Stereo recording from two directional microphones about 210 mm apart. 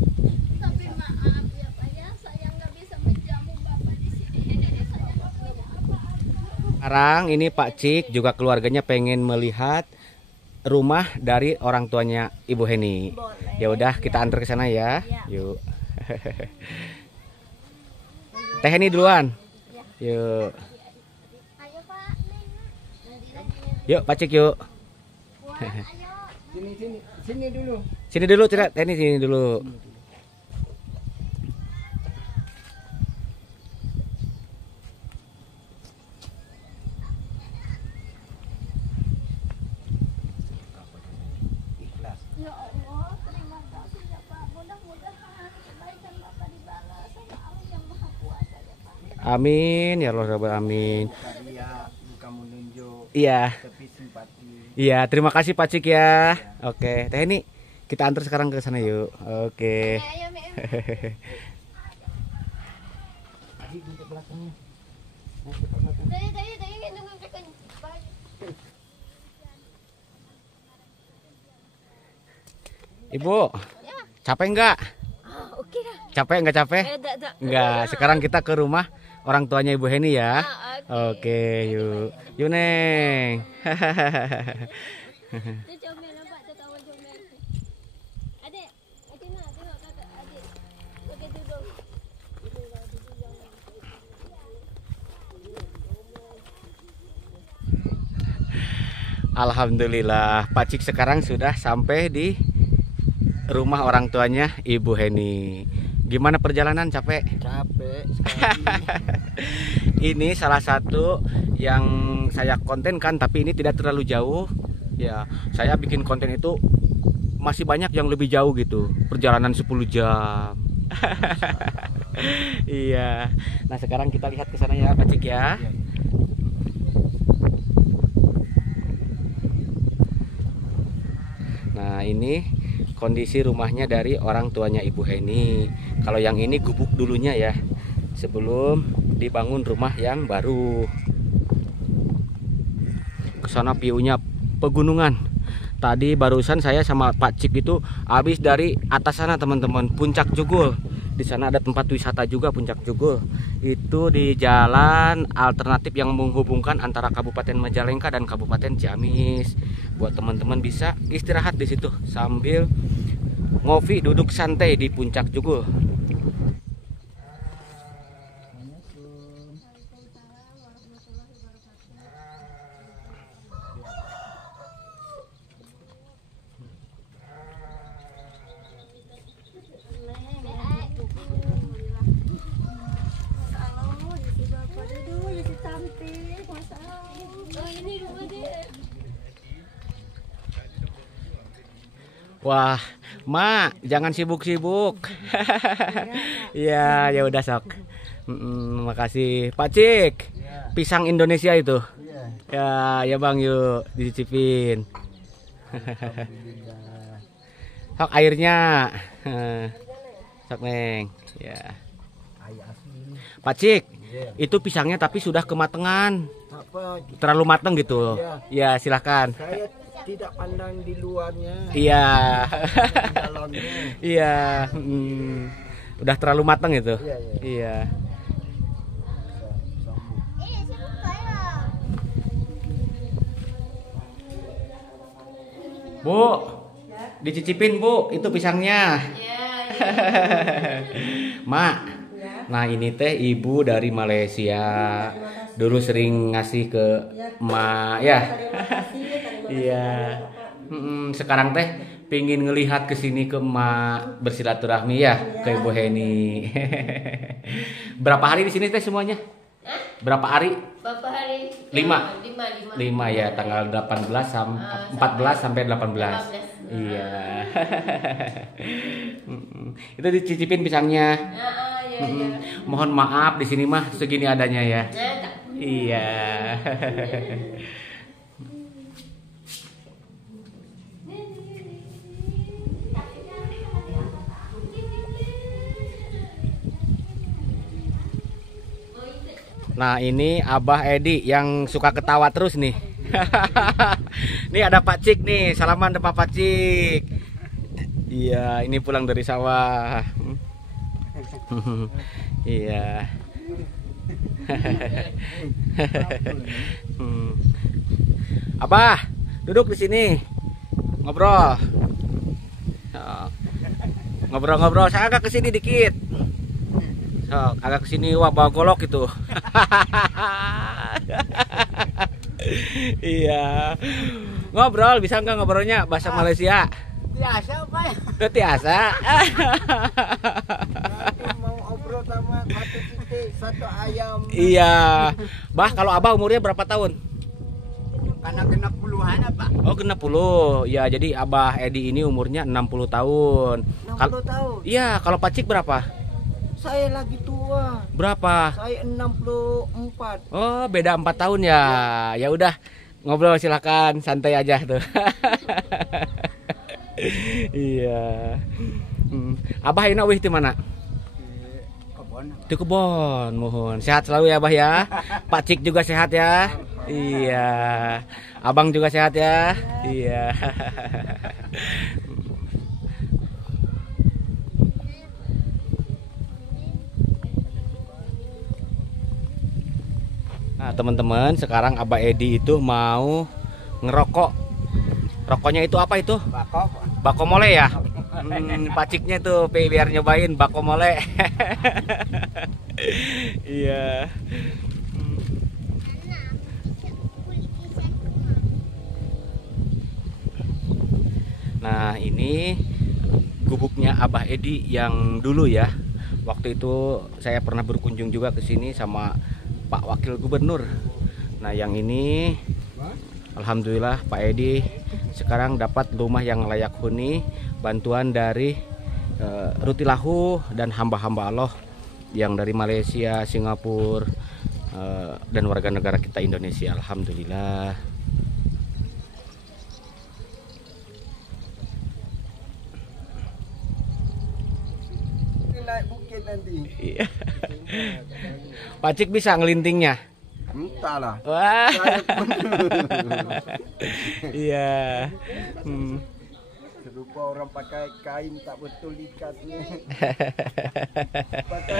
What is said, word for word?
Tapi maaf ya Pak ya, saya nggak bisa menjamu Bapak di sini. Saya nggak punya apa-apa. Sekarang ini Pak Cik juga keluarganya pengen melihat rumah dari orang tuanya Ibu Heni. Ya udah kita antar ke sana ya. Ya. Yuk. Teh Heni duluan. Ya. Yuk. Ayo Pak. Yuk Pak Cik yuk. Sini sini sini dulu. Sini dulu tidak Teh Heni sini dulu. Ya Allah, terima kasih ya Pak. Mudah-mudahan kebaikan Bapak dibalas sama Allah yang Maha Kuasa ya Pak. Amin ya Allah Rabbal Amin. Dia bukan menunjuk. Iya. Tapi simpati. Iya, terima kasih Pak Cik ya. Ya. Oke, Teh Heni, kita antar sekarang ke sana yuk. Oke. Ayo, ayo. Tadi di belakangnya. Tadi tadi tadi nunggu tekan. Ibu, ya. Capek enggak? Oh, oke dah. Capek enggak capek? Eh, da, da. Enggak. Sekarang kita ke rumah orang tuanya Ibu Heni ya. Ah, oke. Oke, yuk. Yuk Neng. Alhamdulillah, Pak Cik sekarang sudah sampai di rumah orang tuanya Ibu Heni. Gimana perjalanan, capek? Capek sekali. Ini salah satu yang saya kontenkan, tapi ini tidak terlalu jauh. Ya, saya bikin konten itu masih banyak yang lebih jauh gitu. Perjalanan sepuluh jam. Iya. Nah, sekarang kita lihat ke sana ya, Pak Cik ya. Nah, ini kondisi rumahnya dari orang tuanya Ibu Heni. Kalau yang ini gubuk dulunya ya, sebelum dibangun rumah yang baru. Kesana view-nya pegunungan. Tadi barusan saya sama Pak Cik itu habis dari atas sana teman-teman, Puncak Jugul. Di sana ada tempat wisata juga, Puncak Jugul. Itu di jalan alternatif yang menghubungkan antara Kabupaten Majalengka dan Kabupaten Ciamis. Buat teman-teman bisa istirahat di situ sambil ngopi, duduk santai di Puncak Jugul. Wah, Mak, jangan sibuk-sibuk. Iya, ya udah sok. Mm, makasih, Pak Cik. Ya. Pisang Indonesia itu. Ya, ya, ya Bang, yuk dicicipin. Sok airnya. Sok Neng. Ya. Pak Cik, ya. Itu pisangnya tapi sudah kematangan. Apa? Terlalu matang gitu. Ya, ya silahkan. Saya tidak pandang di luarnya. Iya. Iya. Hmm. Udah terlalu matang itu. Iya. Iya. Iya. Bu, dicicipin Bu, itu pisangnya. Mak, nah ini teh ibu dari Malaysia. Dulu sering ngasih ke emak ya. Iya. Sekarang teh pingin ngelihat kesini ke emak bersilaturahmi ya, ke Ibu Heni. Berapa hari di sini teh semuanya? Berapa hari? Berapa hari? Lima. Lima, lima. Lima ya, tanggal delapan belas sampai empat belas sampai delapan belas. Iya. Itu dicicipin pisangnya. Uh, iya, iya. Mohon maaf di sini mah segini adanya ya. Iya. Nah ini Abah Edi yang suka ketawa terus nih. Nih ada Pak Cik nih, salaman depan Pak Cik. Iya, ini pulang dari sawah. Iya. Abah, duduk di sini. Ngobrol. Ngobrol-ngobrol, saya agak ke sini dikit. So, agak kesini wah bawa golok itu. Iya. Ngobrol bisa nggak ngobrolnya bahasa ah, Malaysia? Biasa Pak. Udah biasa. Mau ngobrol sama satu titik satu ayam. Iya. Bah kalau Abah umurnya berapa tahun? Karena genap puluhan Pak. Oh genap puluh. Ya jadi Abah Edi ini umurnya enam puluh tahun. enam puluh tahun. Iya kalau Pak Cik berapa? Saya lagi tua. Berapa? Saya enam puluh empat. Oh, beda empat tahun ya. Ya udah, ngobrol silakan, santai aja tuh. Iya. Hmm. Abah ini wih di mana? Di kebon. Di kebon, mohon. Sehat selalu ya, Abah ya. Pak Cik juga sehat ya. Iya. Abang juga sehat ya. Iya. Nah teman-teman, sekarang Abah Edi itu mau ngerokok. Rokoknya itu apa itu? Bako. Bako mole ya? Hmm, Paciknya tuh biar nyobain bako mole. Iya. Nah ini gubuknya Abah Edi yang dulu ya. Waktu itu saya pernah berkunjung juga ke sini sama Pak Wakil Gubernur. Nah yang ini alhamdulillah Pak Edi sekarang dapat rumah yang layak huni, bantuan dari uh, Rutilahu dan hamba-hamba Allah yang dari Malaysia, Singapura uh, dan warga negara kita Indonesia. Alhamdulillah. Naik bukit nanti. Iya. Pak Cik bisa ngelintingnya? Entahlah. Wah. Iya. Hmm. Serupa orang pakai kain tak betul ikatnya.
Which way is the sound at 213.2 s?
5° left (ahead or behind).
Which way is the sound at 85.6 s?
55° left (ahead or behind).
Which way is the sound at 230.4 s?
10° right (ahead or behind).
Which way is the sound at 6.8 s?
Centre (ahead or behind).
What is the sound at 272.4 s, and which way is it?
A man's voice, 5° left (ahead or behind).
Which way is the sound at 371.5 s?
Centre (ahead or behind).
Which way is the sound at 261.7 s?
5° left (ahead or behind).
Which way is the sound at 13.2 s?
10° right (ahead or behind).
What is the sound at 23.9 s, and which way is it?
A man's voice, 10° left (ahead or behind).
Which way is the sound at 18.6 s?
5° left (ahead or behind).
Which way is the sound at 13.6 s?
5° left (ahead or behind).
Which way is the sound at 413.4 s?
5° left (ahead or behind).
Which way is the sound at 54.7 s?
5° left (ahead or behind).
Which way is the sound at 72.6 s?
Centre (ahead or behind).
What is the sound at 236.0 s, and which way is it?
Speech, 5° left (ahead or behind).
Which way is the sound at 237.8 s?
5° left (ahead or behind).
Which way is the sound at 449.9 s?
Centre (ahead or behind).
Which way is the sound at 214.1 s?
5° left (ahead or behind).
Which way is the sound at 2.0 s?
45° right (ahead or behind).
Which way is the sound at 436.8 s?
5° left (ahead or behind).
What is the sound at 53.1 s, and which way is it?
Speech, 5° left (ahead or behind).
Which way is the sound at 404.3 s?
Centre (ahead or behind).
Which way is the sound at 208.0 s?
5° left (ahead or behind).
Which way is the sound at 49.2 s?
10° left (ahead or behind).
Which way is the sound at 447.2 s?
10° right (ahead or behind).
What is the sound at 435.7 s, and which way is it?
Speech, 10° right (ahead or behind).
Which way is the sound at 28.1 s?
5° left (ahead or behind).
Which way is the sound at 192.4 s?
5° left (ahead or behind).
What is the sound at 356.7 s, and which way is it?
Speech, 5° left (ahead or behind).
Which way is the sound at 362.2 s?
5° left (ahead or behind).